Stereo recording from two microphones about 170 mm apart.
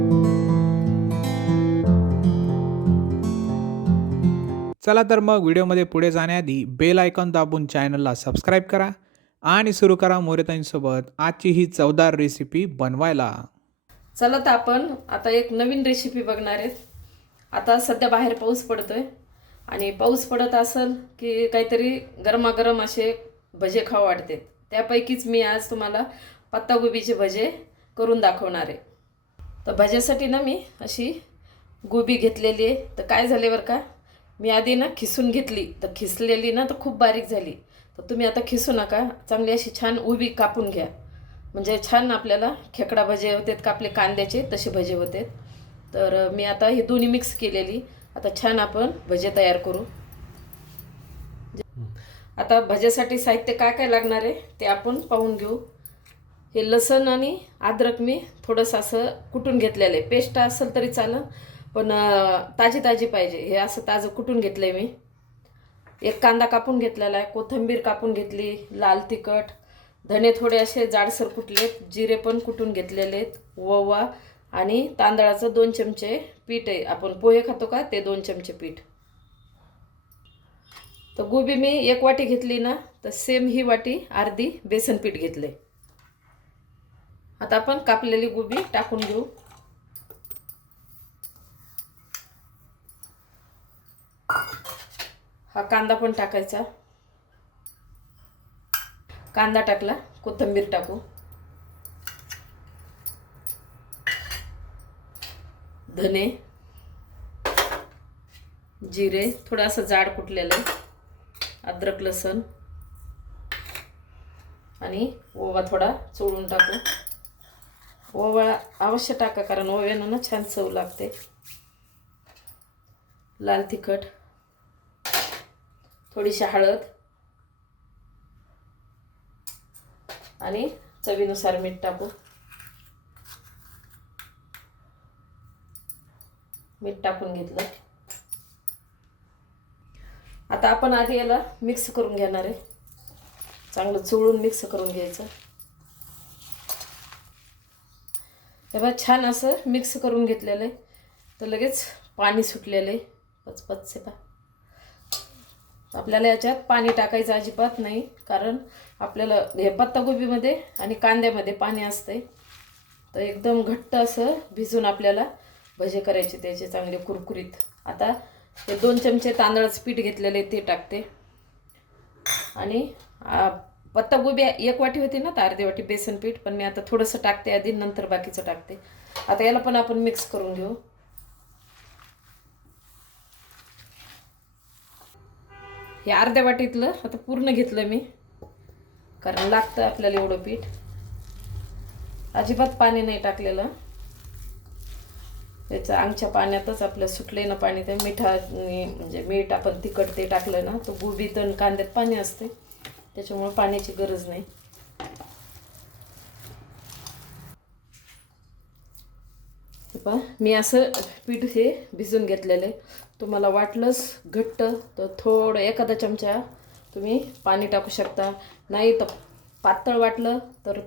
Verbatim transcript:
चला तर मग व्हिडिओमध्ये पुढे जाण्याआधी बेल आयकॉन दाबून चॅनलला सबस्क्राईब करा आणि सुरू करा मोरेताईंसोबत आजची ही चवदार रेसिपी बनवायला. चला तर आपण आता एक नवीन रेसिपी बघणार आहेत. आता सध्या बाहेर पाऊस पडतोय आणि पाऊस पडत असेल की काहीतरी गरमागरम असे भजे खाऊ वाटते. त्यापैकीच मी आज तुम्हाला पत्तागोबीचे भजे करून दाखवणार आहे. तर भज्यासाठी ना मी अशी गोबी घेतलेली आहे. तर काय झाले बरं का, मी आधी ना खिसून घेतली, तर खिसलेली ना तर खूप बारीक झाली. तर तुम्ही आता खिसू नका, चांगली अशी छान उभी कापून घ्या, म्हणजे छान आपल्याला खेकडा भजे होतात का आपले कांद्याचे तसे भजे होतात. तर मी आता हे दोन्ही मिक्स केलेली. आता छान आपण भजे तयार करू. आता भज्यासाठी साहित्य काय काय लागणार आहे ते आपण पाहून घेऊ. हे लसण आणि अद्रक मी थोडंसं असं कुटून घेतलेलं आहे. पेस्ट असेल तरी चालेल, पण ताजी ताजी पाहिजे. हे असं ताजं कुटून घेतलं आहे मी. एक कांदा कापून घेतलेला आहे, कोथिंबीर कापून घेतली, लाल तिखट, धणे थोडे असे जाडसर कुटलेत, जिरे पण कुटून घेतलेले आहेत, ओवा आणि तांदळाचं दोन चमचे पीठ आहे. आपण पोहे खातो का ते दोन चमचे पीठ. तर गोबी मी एक वाटी घेतली ना, तर सेम ही वाटी अर्धी बेसन पीठ घेतले. आता आपण कापलेली गोबी टाकून घेऊ. हा कांदा पण टाकायचा. कांदा टाकला, कोथिंबीर टाकू, धने, जिरे थोडं असं जाड कुटलेलं आहे, अद्रक लसण आणि ओवा थोडा चोळून टाकू. ओवा अवश्य टाका, कारण ओव्यानं ना छान चव लागते. लाल तिखट, थोडीशी हळद आणि चवीनुसार मीठ टाकू. मीठ टाकून घेतलं. आता आपण आधी याला मिक्स करून घेणार आहे. चांगलं चोळून मिक्स करून घ्यायचं. तेव्हा छान असं मिक्स करून घेतलेलं आहे. तर लगेच पाणी सुटलेलं आहे पचपचसे पा. आपल्याला याच्यात पाणी टाकायचं अजिबात नाही, कारण आपल्याला हे पत्तागोबीमध्ये आणि कांद्यामध्ये पाणी असते. तर एकदम घट्ट असं भिजून आपल्याला भजे करायचे, त्याचे चांगले कुरकुरीत. आता हे दोन चमचे तांदळाचं पीठ घेतलेले ते टाकते. आणि पत्तागोबी एक वाटी होती ना, तर अर्धी वाटी बेसन पीठ, पण मी आता थोडंसं टाकते आधी, नंतर बाकीचं टाकते. आता याला पण आपण मिक्स करून घेऊ. हे अर्ध्या वाटीतलं आता पूर्ण घेतलं मी, कारण लागतं आपल्याला एवढं पीठ. अजिबात पाणी नाही टाकलेलं. त्याचं अंगच्या पाण्यातच आपलं सुटले ना पाणी. ते मिठा म्हणजे मीठ आपण तिखट ते टाकलं ना, तो गोबीत आणि कांद्यात पाणी असते, त्याच्यामुळे पाण्याची गरज नाही. पहा मी असं पीठ हे भिजून घेतलेलं आहे. तुम्हाला वाटलंच घट्ट तर थोडं एखादा चमचा तुम्ही पाणी टाकू शकता, नाही तर पातळ वाटलं तर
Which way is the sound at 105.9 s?
55° left (ahead or behind).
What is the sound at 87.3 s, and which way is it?
A woman's voice, 65° left (ahead or behind).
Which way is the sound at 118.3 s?
55° left (ahead or behind).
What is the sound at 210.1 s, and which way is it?
Speech, 65° left (ahead or behind).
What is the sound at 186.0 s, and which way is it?
Speech, 60° left (ahead or behind).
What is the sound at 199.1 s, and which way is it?
A woman's voice, 55° left (ahead or behind).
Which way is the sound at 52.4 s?
60° left (ahead or behind).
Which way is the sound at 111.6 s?
55° left (ahead or behind).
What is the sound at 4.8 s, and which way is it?
A man's voice, 55° right (ahead or behind).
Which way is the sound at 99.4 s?
50° left (ahead or behind).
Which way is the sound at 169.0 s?
55° left (ahead or behind).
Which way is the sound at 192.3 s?
55° left (ahead or behind).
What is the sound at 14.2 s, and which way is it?
A woman's voice, 60° left (ahead or behind).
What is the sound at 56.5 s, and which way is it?
A woman's voice, 60° left (ahead or behind).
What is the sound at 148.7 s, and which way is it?
A woman's voice, 50° left (ahead or behind).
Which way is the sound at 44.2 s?
55° left (ahead or behind).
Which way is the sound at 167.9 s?
50° left (ahead or behind).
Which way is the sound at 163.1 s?
50° left (ahead or behind).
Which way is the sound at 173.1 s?
55° left (ahead or behind).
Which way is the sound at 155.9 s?
55° left (ahead or behind).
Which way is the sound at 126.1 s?
55° left (ahead or behind).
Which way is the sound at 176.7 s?
60° left (ahead or behind).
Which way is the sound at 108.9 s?
60° left (ahead or behind).